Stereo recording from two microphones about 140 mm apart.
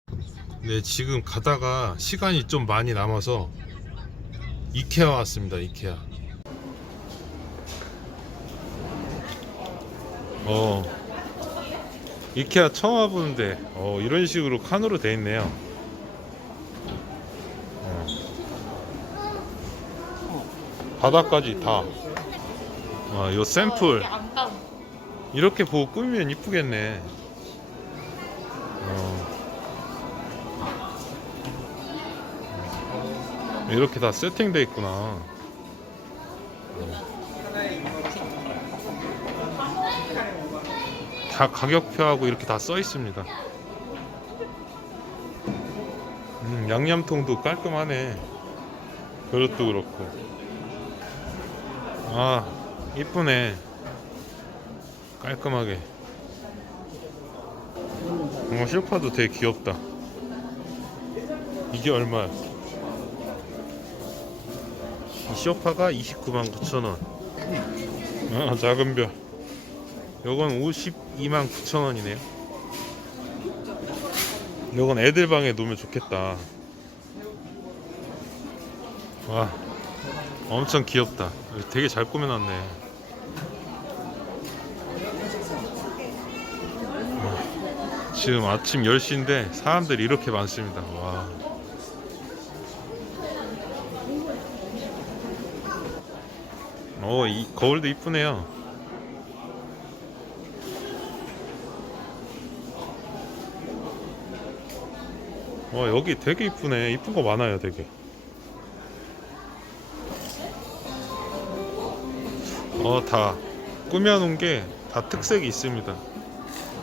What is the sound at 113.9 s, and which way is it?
Speech, 5° right (ahead or behind).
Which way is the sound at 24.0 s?
45° left (ahead or behind).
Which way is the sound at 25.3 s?
Centre (ahead or behind).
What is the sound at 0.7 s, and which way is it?
Speech, centre (ahead or behind).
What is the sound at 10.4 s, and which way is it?
A man's voice, 5° right (ahead or behind).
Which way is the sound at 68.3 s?
5° right (ahead or behind).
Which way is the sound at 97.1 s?
5° left (ahead or behind).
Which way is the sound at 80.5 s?
Centre (ahead or behind).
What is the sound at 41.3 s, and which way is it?
Speech, 5° left (ahead or behind).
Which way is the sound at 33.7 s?
5° right (ahead or behind).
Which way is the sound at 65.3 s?
Centre (ahead or behind).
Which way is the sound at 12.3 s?
5° right (ahead or behind).